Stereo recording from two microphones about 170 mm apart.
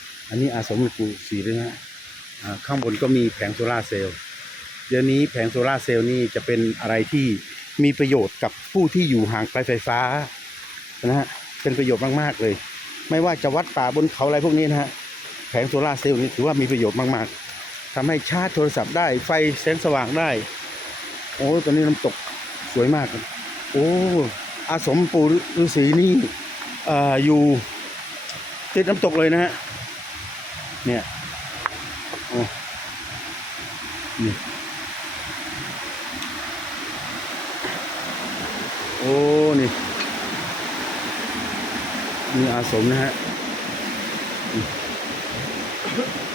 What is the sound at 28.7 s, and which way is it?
Speech, 10° left (ahead or behind).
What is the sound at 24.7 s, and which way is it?
Speech, 15° left (ahead or behind).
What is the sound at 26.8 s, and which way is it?
Speech, 10° left (ahead or behind).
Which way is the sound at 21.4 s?
20° left (ahead or behind).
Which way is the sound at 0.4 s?
20° left (ahead or behind).